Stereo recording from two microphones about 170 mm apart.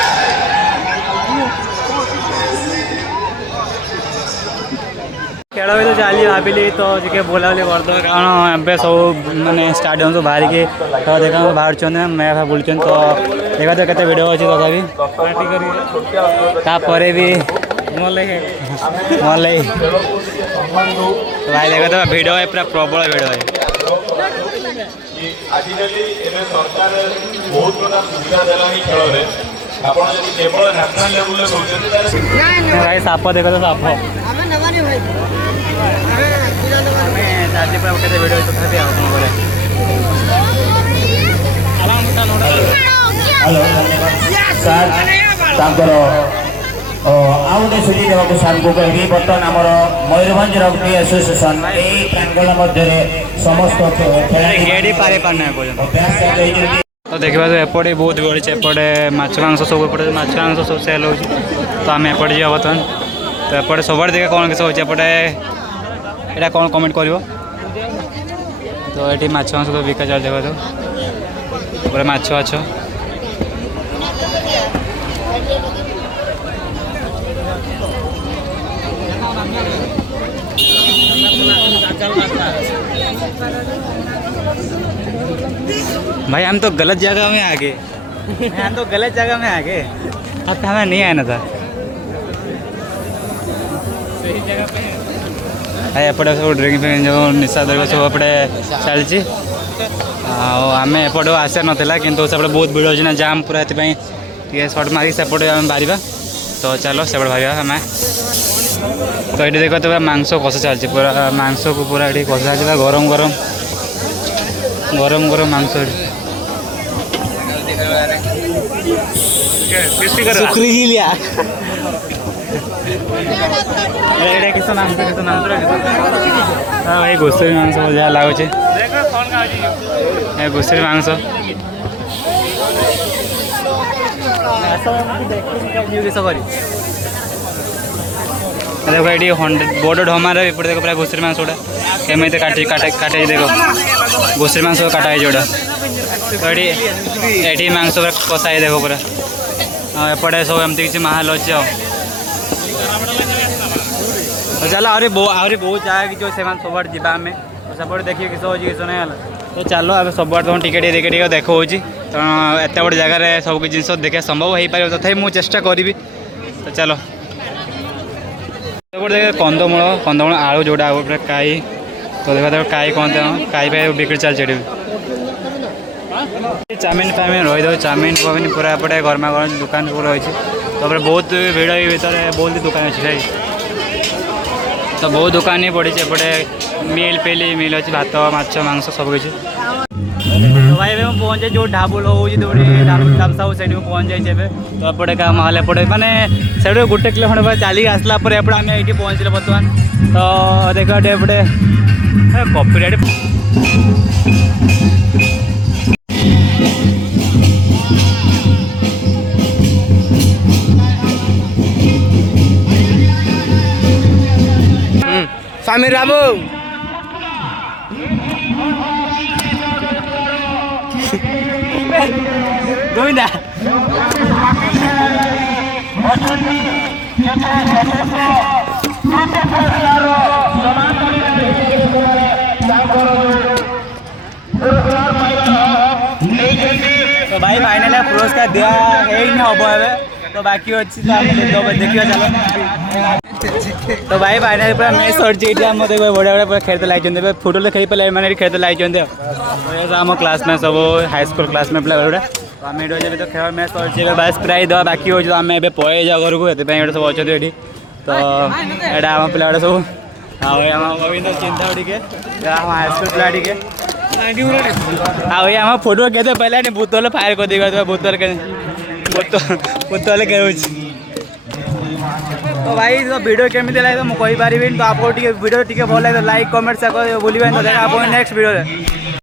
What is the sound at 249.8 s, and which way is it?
Speech, 35° left (ahead or behind).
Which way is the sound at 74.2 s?
45° left (ahead or behind).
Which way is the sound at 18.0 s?
90° left.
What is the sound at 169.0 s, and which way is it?
A man's voice, 10° right (ahead or behind).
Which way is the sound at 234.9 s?
25° left (ahead or behind).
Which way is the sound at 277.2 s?
20° left (ahead or behind).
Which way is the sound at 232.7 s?
45° right (ahead or behind).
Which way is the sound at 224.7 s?
5° left (ahead or behind).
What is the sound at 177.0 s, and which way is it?
A man's voice, 20° right (ahead or behind).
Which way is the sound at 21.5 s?
15° left (ahead or behind).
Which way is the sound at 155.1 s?
40° left (ahead or behind).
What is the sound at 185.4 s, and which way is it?
Speech, centre (ahead or behind).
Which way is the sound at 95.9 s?
20° left (ahead or behind).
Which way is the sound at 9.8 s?
20° right (ahead or behind).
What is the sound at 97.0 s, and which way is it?
Speech, 25° left (ahead or behind).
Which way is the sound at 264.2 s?
70° right (ahead or behind).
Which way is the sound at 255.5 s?
40° right (ahead or behind).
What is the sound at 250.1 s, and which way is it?
A man's voice, 15° left (ahead or behind).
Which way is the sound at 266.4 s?
45° right (ahead or behind).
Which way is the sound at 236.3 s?
65° left (ahead or behind).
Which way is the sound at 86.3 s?
15° left (ahead or behind).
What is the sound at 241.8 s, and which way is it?
A man's voice, 75° left (ahead or behind).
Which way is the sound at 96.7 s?
10° left (ahead or behind).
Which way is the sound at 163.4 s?
5° right (ahead or behind).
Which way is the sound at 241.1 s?
90° left.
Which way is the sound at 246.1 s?
20° right (ahead or behind).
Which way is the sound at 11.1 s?
25° right (ahead or behind).